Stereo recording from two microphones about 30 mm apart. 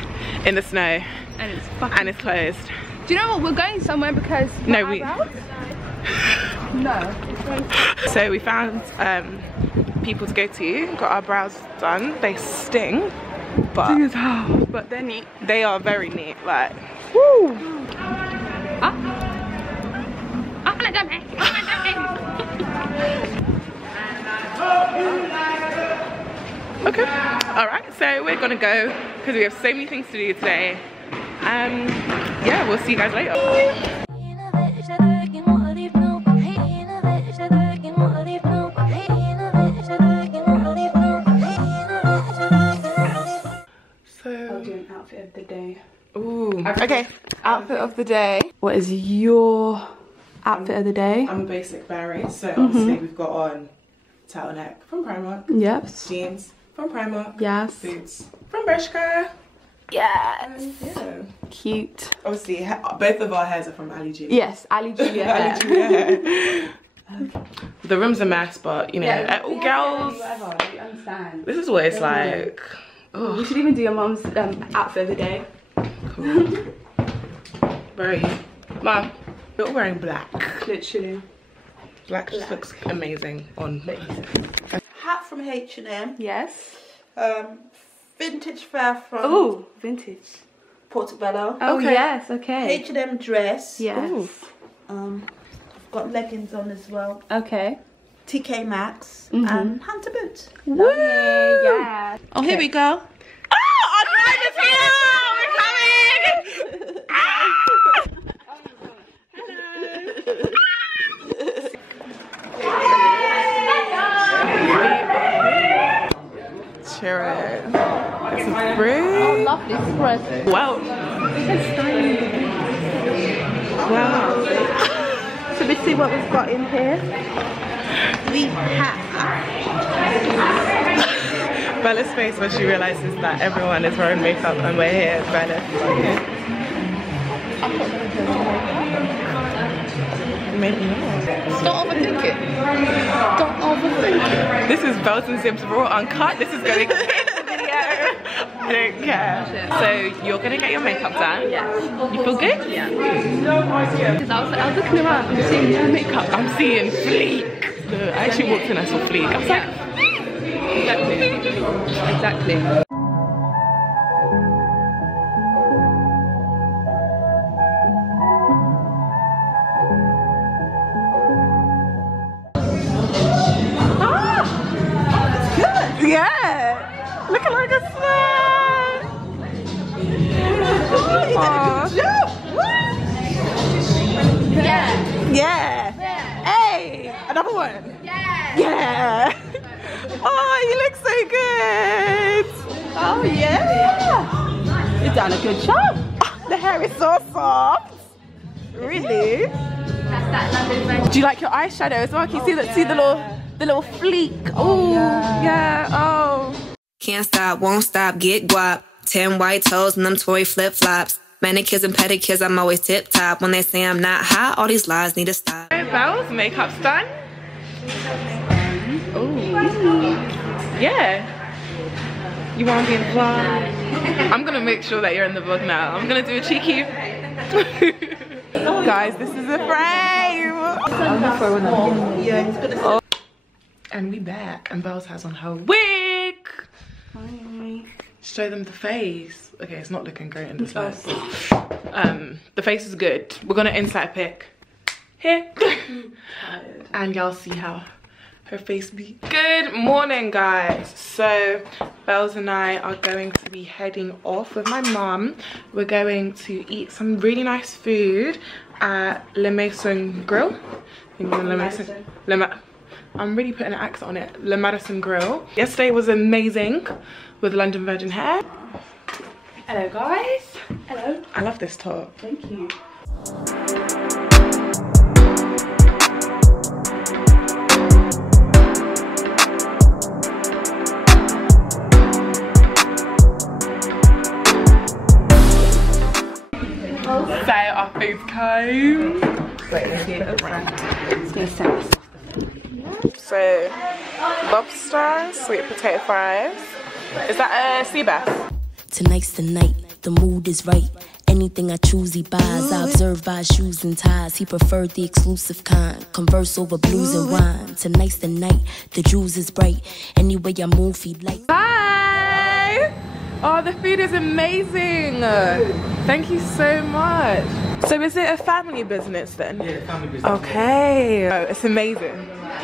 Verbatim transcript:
in the snow, and it's fucking and it's closed. Do you know what? We're going somewhere because no, we no. So we found um, people to go to. Got our brows done. They sting, but but they're neat. They are very neat. Like, woo. Ah. Ah, okay, all right, so we're gonna go because we have so many things to do today. Um, yeah, we'll see you guys later. So I'll do an outfit of the day. Ooh, okay, outfit of the day. What is your outfit I'm, of the day? I'm a basic Barry, so mm-hmm. obviously we've got on turtleneck from Primark. Yep. Jeans from Primark. Yes. Boots from Bershka. Yes. Yeah. Cute. Obviously, both of our hairs are from Ali Julia. Yes, Ali Julia hair. Ali Julia hair. Okay. The room's a mess, but you know, yeah, uh, girls. Whatever, you understand. This is what it's like. Oh. We should even do your mom's um, outfit of the day. Cool. Very. Mom, you're wearing black. Literally. Black just black. Looks amazing on. Hat from H and M. Yes. Um, vintage fair from. Oh, vintage. Portobello. Oh okay. Yes, okay. H and M dress. Yes. Ooh. Um, I've got leggings on as well. Okay. T K Maxx mm-hmm. and Hunter boots. Woo! Yeah. Oh, okay. Here we go. Oh, our drive is here. We're coming. Ah! Cheers. It's free. Oh, lovely spread. Wow. Wow. So let's see what we've got in here. We have Bella's face when she realizes that everyone is wearing makeup and we're here. Bella. Maybe not. Don't overthink it. Don't overthink it. This is Bells and Zips raw uncut. This is going in the video. I don't care. So you're gonna get your makeup done. Yes. You feel good? Yeah. Because I was, I was looking around and seeing your makeup. I'm seeing Fleek. I actually walked in and I saw Fleek. I was yeah. like, exactly. Exactly. Yeah. Looking like a slide. Aww. Yeah. Yeah. Yeah. Hey, another one. Yeah. Yeah. Oh, you look so good. Oh yeah. You've done a good job. Oh, the hair is so soft. Really? Do you like your eyeshadow as well? Can you oh, see that? Yeah. See the little, the little fleek? Oh yeah. yeah. Oh. Can't stop, won't stop, get guap. Ten white toes and them Tory flip flops. Manicures and pedicures, I'm always tip top. When they say I'm not hot, all these lies need to stop. Belle's makeup's done. Oh, yeah. You want to be in the vlog? I'm gonna make sure that you're in the vlog now. I'm gonna do a cheeky. Guys, this is a frame. Oh. And we back, and Belle's has on her wig. Hi. Show them the face. Okay, it's not looking great in this light. Um, the face is good. We're gonna insert a pic here, and y'all see how her face be. Good morning, guys. So Belle's and I are going to be heading off with my mom. We're going to eat some really nice food at Le Maison Grill. Le Maison. Le Ma I'm really putting an accent on it. Le Madison Grill. Yesterday was amazing with London Virgin Hair. Hello guys. Hello. I love this top. Thank you. So our food's came. Wait, let's see it around. It's gonna set this. So, lobster, sweet potato fries. Is that a sea bass? Tonight's the night, the mood is right. Anything I choose, he buys. I observe by shoes and ties. He preferred the exclusive kind. Converse over blues and wine. Tonight's the night, the jewels is bright. Any way I move, he likes. Hi! Oh, the food is amazing. Thank you so much. So is it a family business then? Yeah, family business. Okay. Oh, it's amazing.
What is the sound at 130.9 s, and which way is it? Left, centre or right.
Chatter, left.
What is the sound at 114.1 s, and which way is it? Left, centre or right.
Chatter, left.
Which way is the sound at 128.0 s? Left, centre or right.
Right.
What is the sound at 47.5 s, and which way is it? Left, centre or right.
Speech, centre.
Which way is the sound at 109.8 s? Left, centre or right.
Left.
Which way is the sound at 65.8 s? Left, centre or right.
Centre.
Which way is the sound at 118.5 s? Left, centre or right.
Centre.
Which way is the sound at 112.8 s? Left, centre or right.
Left.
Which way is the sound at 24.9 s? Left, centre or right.
Centre.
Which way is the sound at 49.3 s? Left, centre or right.
Left.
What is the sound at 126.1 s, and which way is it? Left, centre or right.
Speech, centre.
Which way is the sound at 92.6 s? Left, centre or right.
Centre.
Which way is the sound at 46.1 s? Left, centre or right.
Centre.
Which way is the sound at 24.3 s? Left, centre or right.
Centre.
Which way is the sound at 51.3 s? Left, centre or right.
Centre.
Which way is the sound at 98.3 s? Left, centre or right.
Centre.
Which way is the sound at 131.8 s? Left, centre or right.
Centre.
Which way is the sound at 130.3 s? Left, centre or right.
Centre.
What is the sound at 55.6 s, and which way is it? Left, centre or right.
Speech, centre.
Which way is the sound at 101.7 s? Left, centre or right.
Centre.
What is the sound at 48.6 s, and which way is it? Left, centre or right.
Speech, left.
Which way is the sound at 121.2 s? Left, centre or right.
Centre.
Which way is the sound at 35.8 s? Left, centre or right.
Centre.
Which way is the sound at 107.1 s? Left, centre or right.
Centre.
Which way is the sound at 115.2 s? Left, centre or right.
Centre.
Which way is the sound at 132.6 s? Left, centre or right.
Centre.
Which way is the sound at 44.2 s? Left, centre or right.
Centre.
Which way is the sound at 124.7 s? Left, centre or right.
Centre.